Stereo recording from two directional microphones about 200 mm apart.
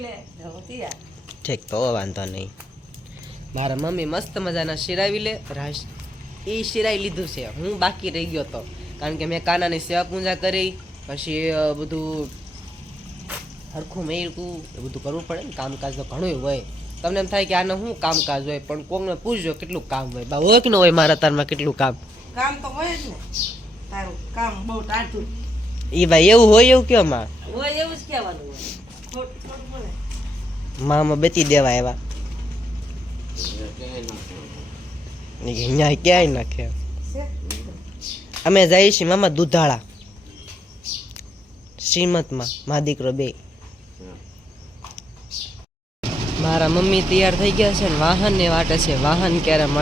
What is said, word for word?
ઠીક તો વાંધો નહીં. મારા મમ્મી મસ્ત મજાના શિરાવી લે. રાશ એ શિરાઈ લીધું છે, હું બાકી રહી ગયો તો કારણ કે મેં કાનાની સેવા પૂજા કરી, પછી બધું હરખું મેળવું એ બધું કરવું પડે ને. કામકાજ તો ઘણું હોય. તમને એમ થાય કે આને શું કામકાજ હોય, પણ કોકને પૂછજો કેટલું કામ હોય. બા હોય કે ન હોય મારા તારમાં કેટલું કામ? કામ તો હોય જ ને તારું કામ બહુ ટાઢું. એ ભાઈ એવું હોય એવું કેમ માં હોય? એવું જ કહેવાનું હોય. ખોટ ખોટ બોલે મામા બેતી દેવા એવા અહીંયા ક્યાંય નાખે. અમે જઈએ છીએ મામા દુધાળા શ્રીમતમાં, મા દીકરો બે. મારા મમ્મી તૈયાર થઈ ગયા છે ને વાહન ને વાટે છે. વાહન ક્યારે મળે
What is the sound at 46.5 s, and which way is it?
Speech, centre (ahead or behind).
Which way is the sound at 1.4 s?
10° left (ahead or behind).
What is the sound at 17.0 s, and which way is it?
A man's voice, 5° right (ahead or behind).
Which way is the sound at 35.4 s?
5° left (ahead or behind).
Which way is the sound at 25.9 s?
5° left (ahead or behind).